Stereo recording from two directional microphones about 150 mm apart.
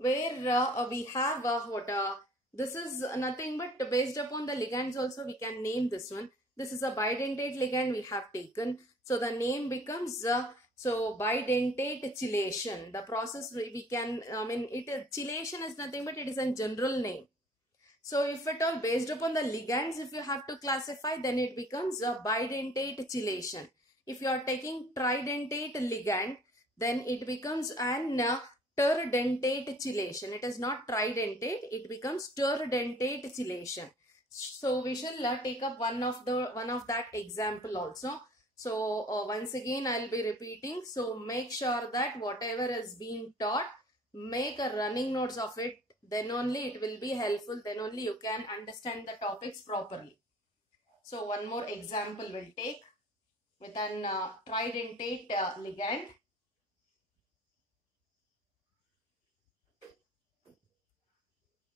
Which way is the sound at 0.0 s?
20° left (ahead or behind).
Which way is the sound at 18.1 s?
20° left (ahead or behind).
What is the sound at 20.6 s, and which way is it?
A woman's voice, 25° left (ahead or behind).